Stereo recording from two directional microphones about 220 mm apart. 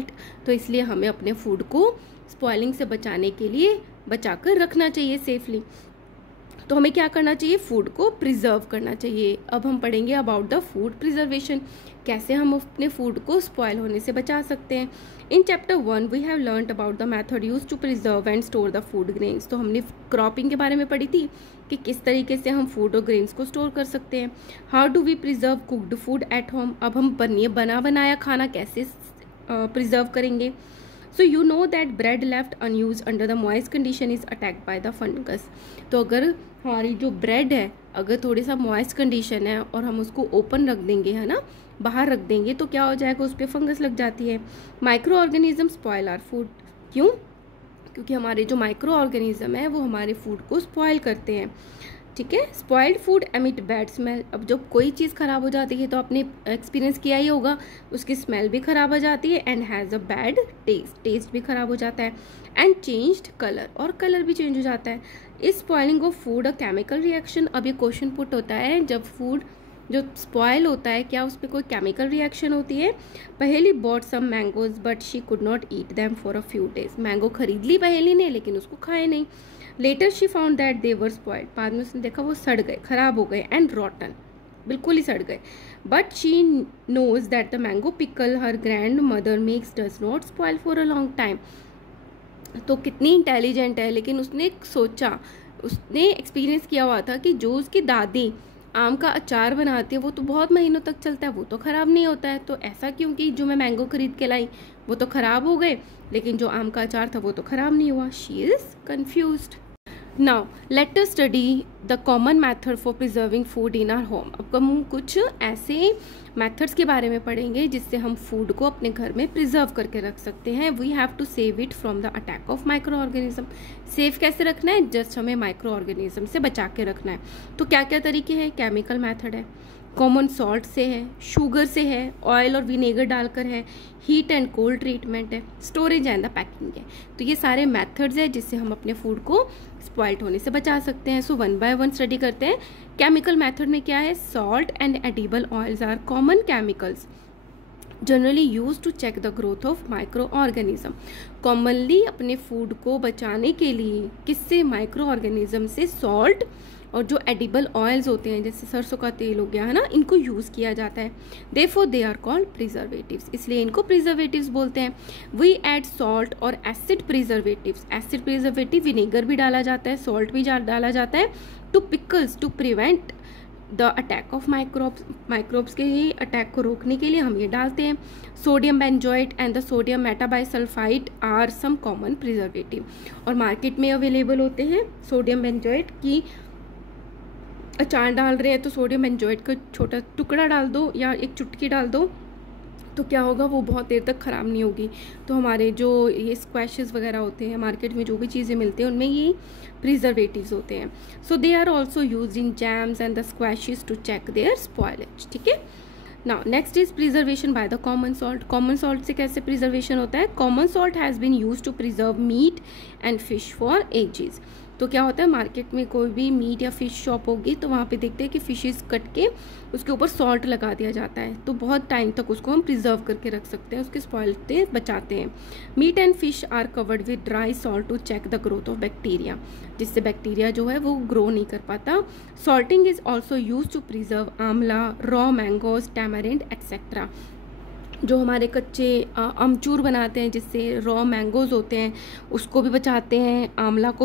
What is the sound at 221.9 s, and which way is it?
A woman's voice, 50° left (ahead or behind).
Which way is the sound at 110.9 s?
50° left (ahead or behind).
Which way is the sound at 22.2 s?
50° left (ahead or behind).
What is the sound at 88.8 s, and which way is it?
A woman's voice, 50° left (ahead or behind).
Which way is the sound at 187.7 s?
50° left (ahead or behind).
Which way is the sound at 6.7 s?
50° left (ahead or behind).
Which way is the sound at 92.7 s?
45° left (ahead or behind).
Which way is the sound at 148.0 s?
55° left (ahead or behind).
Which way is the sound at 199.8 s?
50° left (ahead or behind).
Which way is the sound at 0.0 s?
50° left (ahead or behind).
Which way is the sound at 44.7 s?
50° left (ahead or behind).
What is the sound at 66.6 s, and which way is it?
A woman's voice, 50° left (ahead or behind).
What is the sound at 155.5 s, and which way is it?
A woman's voice, 50° left (ahead or behind).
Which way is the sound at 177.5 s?
50° left (ahead or behind).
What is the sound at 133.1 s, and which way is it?
A woman's voice, 50° left (ahead or behind).